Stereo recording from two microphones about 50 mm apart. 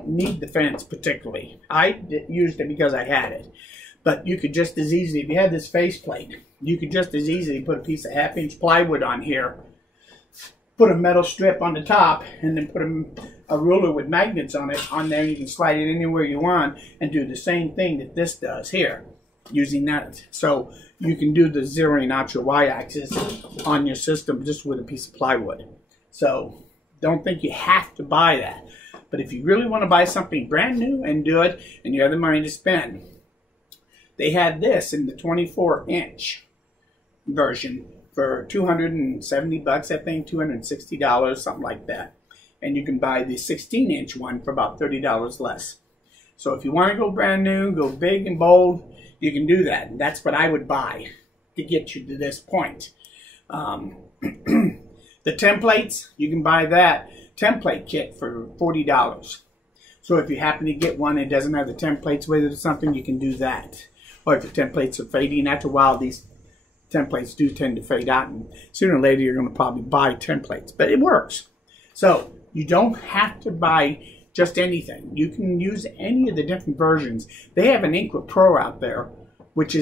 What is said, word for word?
need the fence particularly. I used it because I had it. But you could just as easily, if you had this faceplate, you could just as easily put a piece of half inch plywood on here, put a metal strip on the top, and then put a, a ruler with magnets on it on there. You can slide it anywhere you want and do the same thing that this does here using that. So you can do the zeroing out your y-axis on your system just with a piece of plywood. So don't think you have to buy that. But if you really want to buy something brand new and do it, and you have the money to spend, they had this in the twenty-four inch version for two hundred seventy bucks, I think, two hundred sixty dollars, something like that. And you can buy the sixteen inch one for about thirty dollars less. So if you want to go brand new, go big and bold, you can do that. And that's what I would buy to get you to this point. Um, the templates, you can buy that template kit for forty dollars. So if you happen to get one that doesn't have the templates with it or something, you can do that. Or if the templates are fading, after a while these templates do tend to fade out, and sooner or later you're going to probably buy templates. But it works. So you don't have to buy just anything. You can use any of the different versions. They have an Incra Pro out there, which is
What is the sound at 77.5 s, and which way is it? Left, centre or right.
Speech, left.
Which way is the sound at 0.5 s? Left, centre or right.
Left.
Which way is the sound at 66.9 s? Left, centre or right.
Left.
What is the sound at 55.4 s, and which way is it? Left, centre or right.
Speech, left.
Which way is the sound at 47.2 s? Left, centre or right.
Left.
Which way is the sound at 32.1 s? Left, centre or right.
Left.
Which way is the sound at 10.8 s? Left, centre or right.
Left.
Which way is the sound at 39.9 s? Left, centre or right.
Left.